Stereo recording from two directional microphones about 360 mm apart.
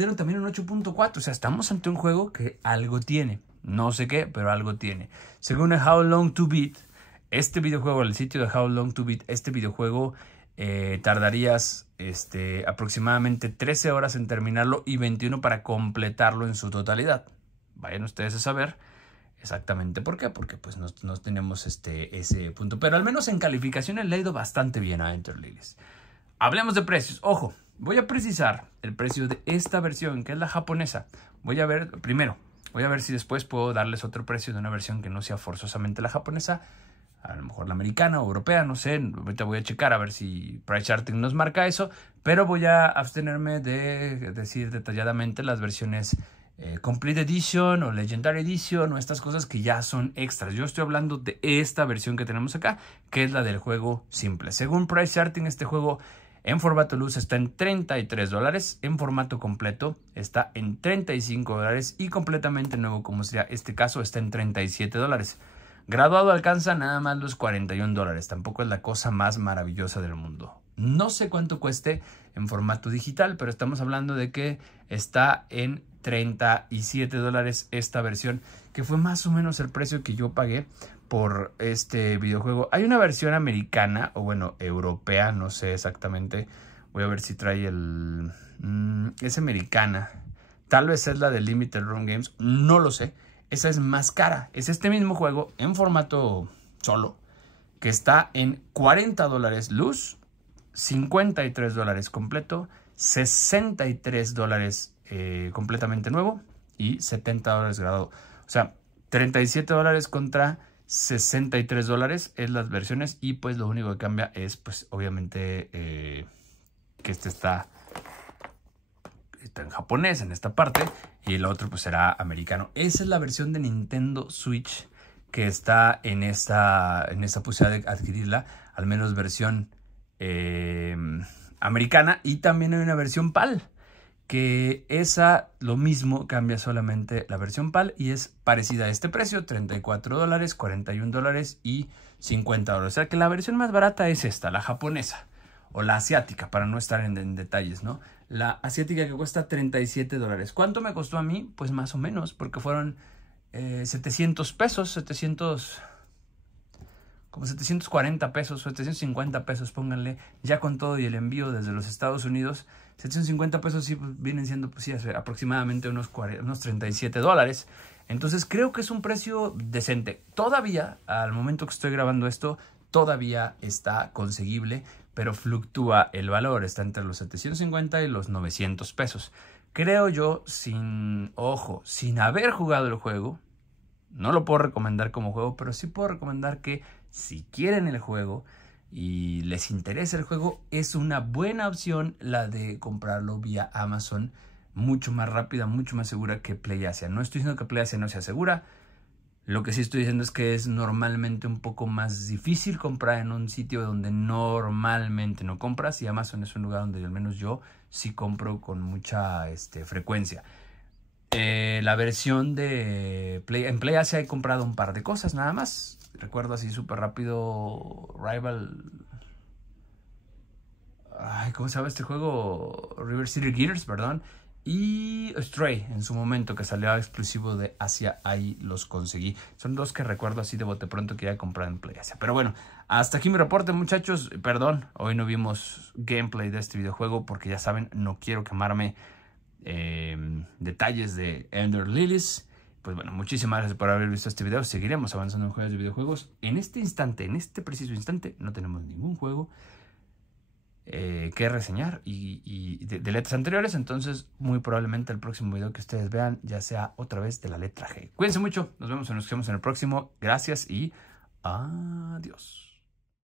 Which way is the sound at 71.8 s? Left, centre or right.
Centre.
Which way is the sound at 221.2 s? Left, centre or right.
Centre.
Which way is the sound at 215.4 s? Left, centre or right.
Centre.